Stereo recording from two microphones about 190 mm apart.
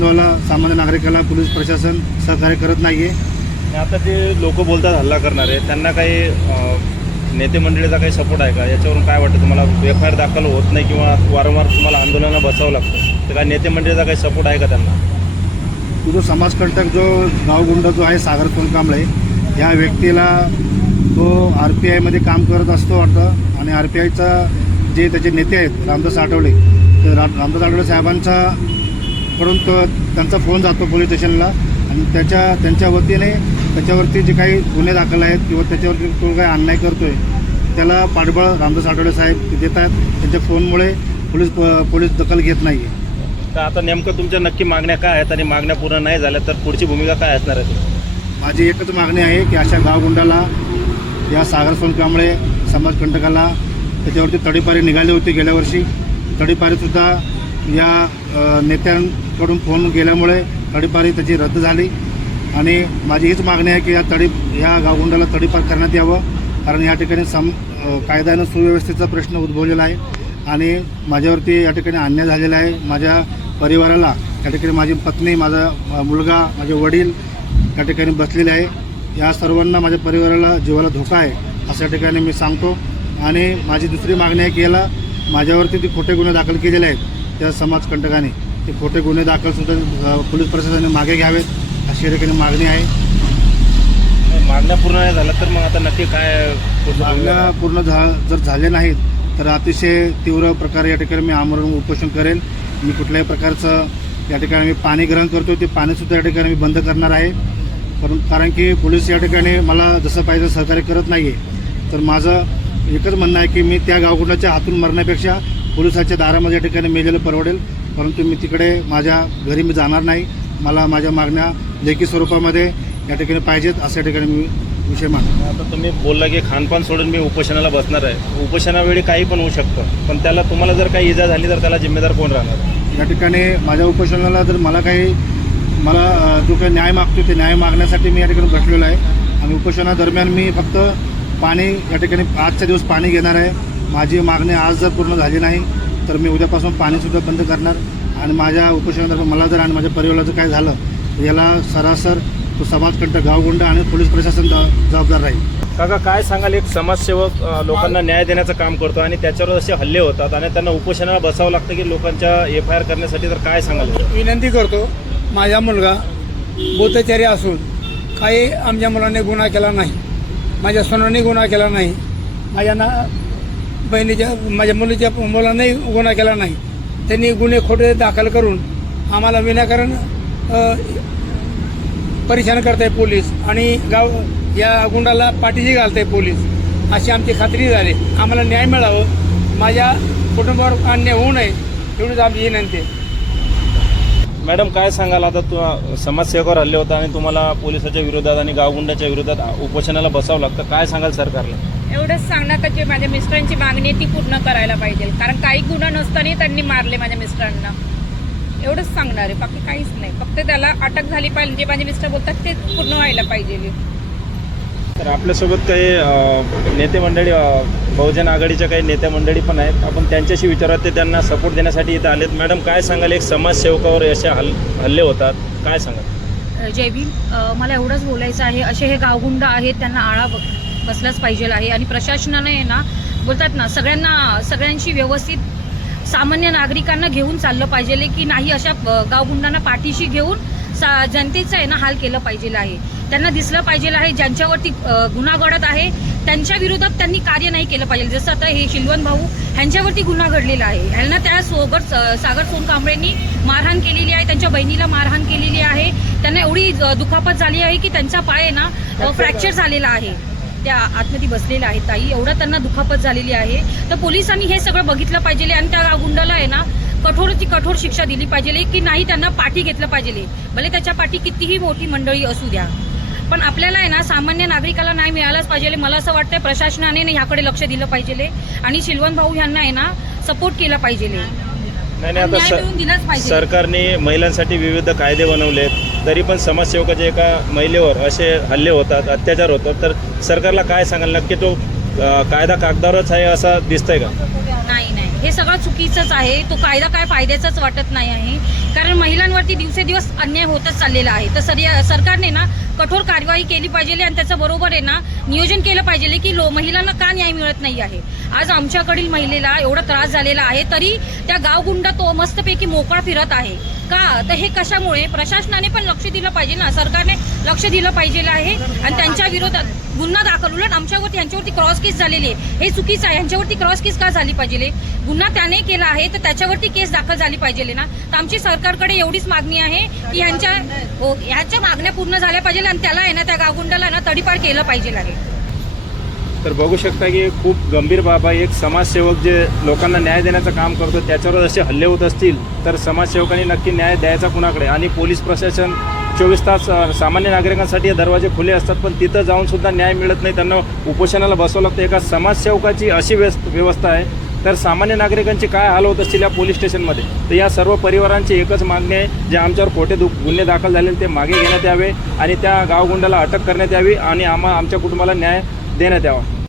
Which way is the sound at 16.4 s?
65° left (ahead or behind).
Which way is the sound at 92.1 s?
60° left (ahead or behind).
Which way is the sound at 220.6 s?
80° right.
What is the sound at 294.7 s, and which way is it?
Speech, 60° right (ahead or behind).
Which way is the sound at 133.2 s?
60° left (ahead or behind).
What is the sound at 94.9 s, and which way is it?
Speech, 50° left (ahead or behind).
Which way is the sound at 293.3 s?
30° right (ahead or behind).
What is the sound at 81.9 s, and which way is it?
Speech, 60° left (ahead or behind).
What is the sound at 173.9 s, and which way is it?
A man's voice, 65° left (ahead or behind).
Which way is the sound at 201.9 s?
60° left (ahead or behind).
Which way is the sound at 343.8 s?
55° left (ahead or behind).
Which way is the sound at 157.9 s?
45° left (ahead or behind).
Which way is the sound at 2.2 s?
70° left (ahead or behind).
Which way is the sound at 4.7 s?
55° left (ahead or behind).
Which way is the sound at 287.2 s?
30° right (ahead or behind).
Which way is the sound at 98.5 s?
65° left (ahead or behind).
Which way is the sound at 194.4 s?
20° left (ahead or behind).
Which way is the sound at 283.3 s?
90° right.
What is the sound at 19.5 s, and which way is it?
Speech, 65° left (ahead or behind).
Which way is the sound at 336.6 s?
55° left (ahead or behind).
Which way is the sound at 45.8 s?
50° left (ahead or behind).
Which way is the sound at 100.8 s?
60° left (ahead or behind).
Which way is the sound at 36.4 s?
65° left (ahead or behind).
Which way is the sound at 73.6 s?
60° left (ahead or behind).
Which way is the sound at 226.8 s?
60° right (ahead or behind).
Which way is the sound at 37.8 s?
70° left (ahead or behind).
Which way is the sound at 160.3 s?
45° left (ahead or behind).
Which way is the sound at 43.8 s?
50° left (ahead or behind).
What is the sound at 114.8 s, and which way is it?
A man's voice, 60° left (ahead or behind).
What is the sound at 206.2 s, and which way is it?
Speech, 60° left (ahead or behind).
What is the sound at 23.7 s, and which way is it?
Speech, 70° left (ahead or behind).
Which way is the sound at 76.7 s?
55° left (ahead or behind).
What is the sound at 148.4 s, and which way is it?
Speech, 60° left (ahead or behind).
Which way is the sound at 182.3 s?
60° left (ahead or behind).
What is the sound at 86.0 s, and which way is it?
Speech, 55° left (ahead or behind).